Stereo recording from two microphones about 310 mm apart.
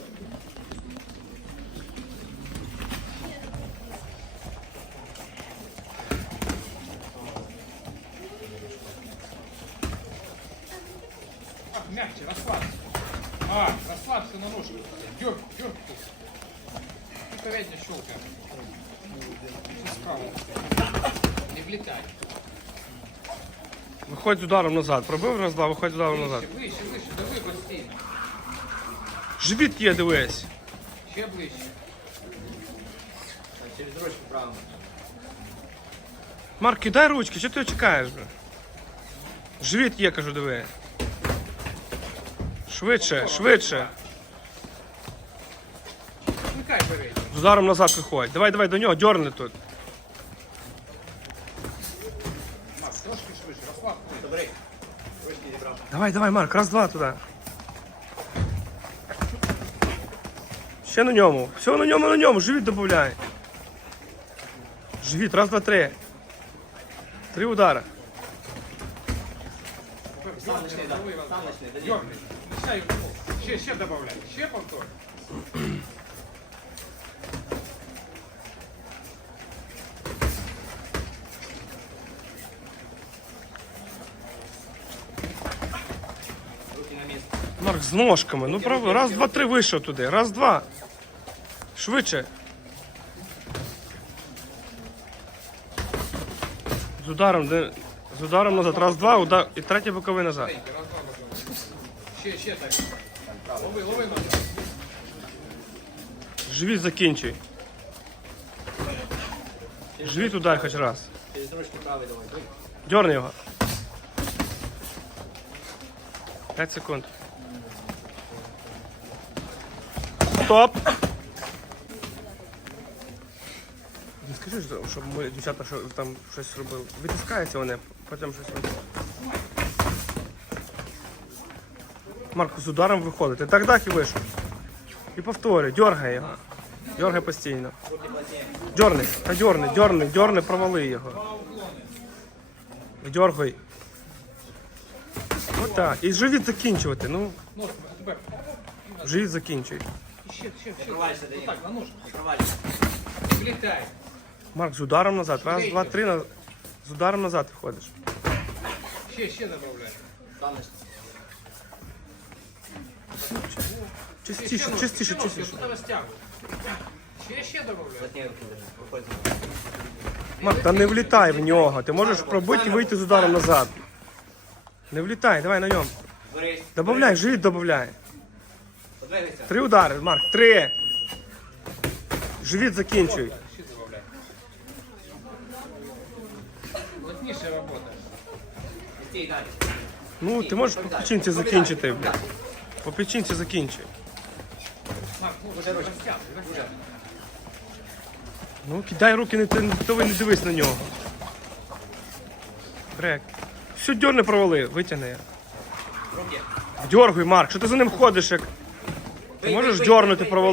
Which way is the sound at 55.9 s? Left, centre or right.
Centre.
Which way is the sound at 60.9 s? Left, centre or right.
Centre.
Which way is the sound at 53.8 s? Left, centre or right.
Left.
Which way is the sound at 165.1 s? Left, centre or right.
Left.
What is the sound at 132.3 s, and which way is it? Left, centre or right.
Speech, centre.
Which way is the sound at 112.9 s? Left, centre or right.
Centre.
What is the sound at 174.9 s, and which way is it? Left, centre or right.
Speech, centre.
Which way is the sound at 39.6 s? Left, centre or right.
Centre.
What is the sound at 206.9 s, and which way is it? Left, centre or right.
Speech, centre.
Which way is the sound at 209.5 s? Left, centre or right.
Centre.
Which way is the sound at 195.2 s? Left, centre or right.
Left.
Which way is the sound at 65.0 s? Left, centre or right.
Centre.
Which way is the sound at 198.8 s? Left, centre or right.
Centre.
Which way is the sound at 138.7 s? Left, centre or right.
Centre.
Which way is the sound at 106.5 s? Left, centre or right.
Centre.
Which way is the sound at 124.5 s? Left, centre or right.
Centre.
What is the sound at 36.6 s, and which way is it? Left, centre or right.
A man's voice, centre.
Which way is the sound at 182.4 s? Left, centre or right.
Centre.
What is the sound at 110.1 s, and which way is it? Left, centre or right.
Speech, centre.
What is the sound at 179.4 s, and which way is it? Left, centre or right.
Speech, centre.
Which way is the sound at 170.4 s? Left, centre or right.
Centre.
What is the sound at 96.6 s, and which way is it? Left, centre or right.
Vehicle, centre.